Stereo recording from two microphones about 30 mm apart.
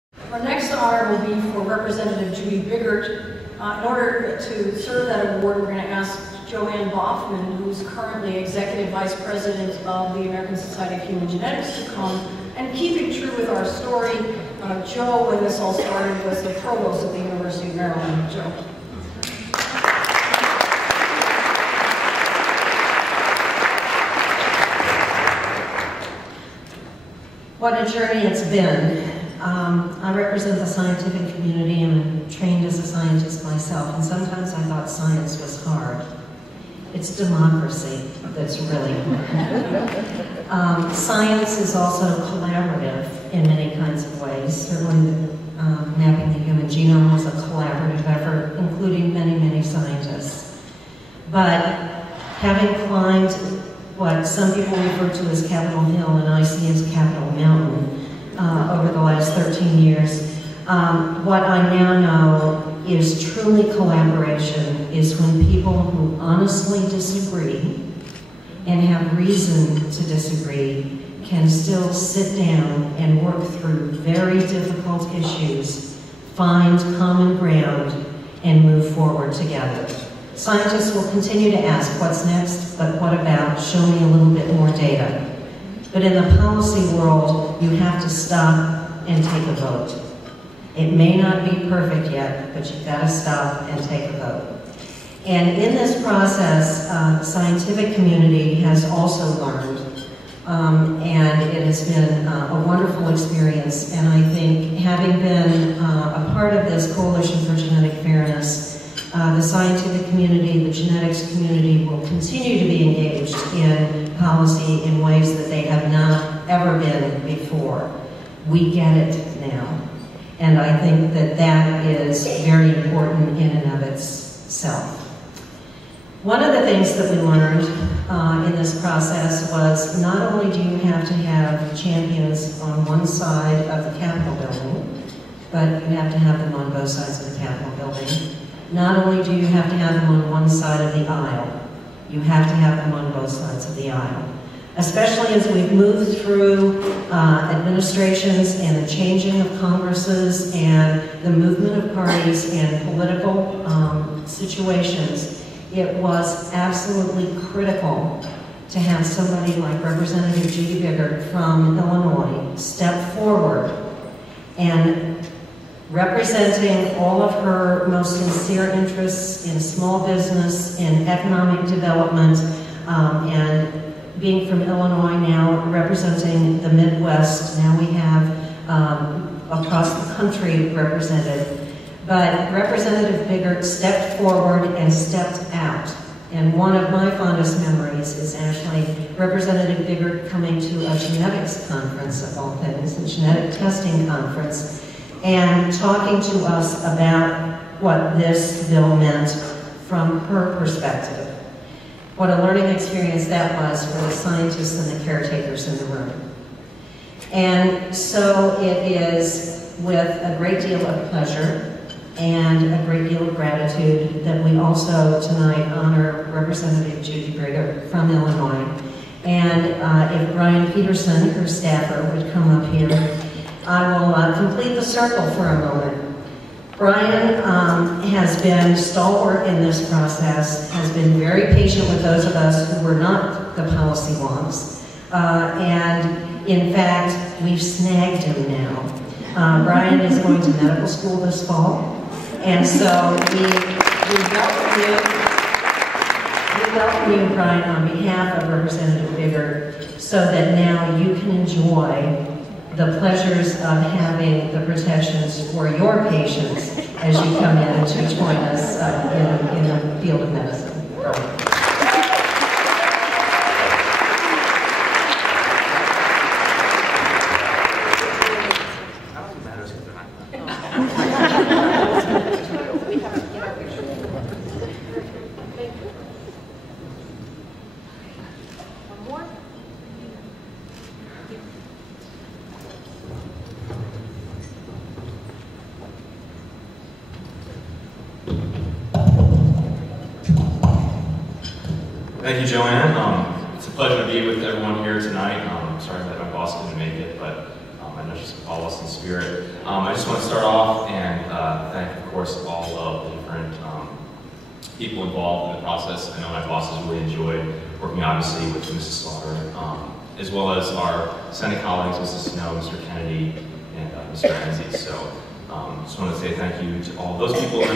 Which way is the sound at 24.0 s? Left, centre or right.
Centre.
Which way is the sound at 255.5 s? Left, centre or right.
Centre.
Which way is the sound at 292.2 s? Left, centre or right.
Centre.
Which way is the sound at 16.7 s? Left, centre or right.
Centre.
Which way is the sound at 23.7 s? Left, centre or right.
Centre.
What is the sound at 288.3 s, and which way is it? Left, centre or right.
Music, centre.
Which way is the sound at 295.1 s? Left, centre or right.
Centre.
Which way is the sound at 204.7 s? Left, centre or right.
Centre.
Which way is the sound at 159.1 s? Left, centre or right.
Centre.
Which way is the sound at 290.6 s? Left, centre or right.
Centre.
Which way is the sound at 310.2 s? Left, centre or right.
Centre.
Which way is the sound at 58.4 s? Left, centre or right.
Centre.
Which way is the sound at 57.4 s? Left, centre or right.
Centre.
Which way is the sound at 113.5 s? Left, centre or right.
Centre.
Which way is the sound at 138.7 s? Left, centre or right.
Centre.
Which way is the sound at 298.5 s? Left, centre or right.
Centre.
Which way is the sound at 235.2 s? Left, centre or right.
Centre.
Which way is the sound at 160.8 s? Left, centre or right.
Centre.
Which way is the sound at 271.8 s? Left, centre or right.
Centre.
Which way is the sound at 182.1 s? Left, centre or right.
Centre.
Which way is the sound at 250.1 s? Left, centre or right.
Centre.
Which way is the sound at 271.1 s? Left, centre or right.
Right.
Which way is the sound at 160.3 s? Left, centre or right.
Centre.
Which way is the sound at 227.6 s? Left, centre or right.
Centre.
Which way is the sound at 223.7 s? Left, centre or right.
Centre.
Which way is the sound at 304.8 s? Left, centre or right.
Centre.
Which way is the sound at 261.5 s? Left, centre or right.
Centre.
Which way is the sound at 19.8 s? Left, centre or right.
Right.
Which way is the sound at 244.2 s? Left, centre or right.
Centre.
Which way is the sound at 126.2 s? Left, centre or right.
Centre.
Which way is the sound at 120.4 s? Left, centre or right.
Centre.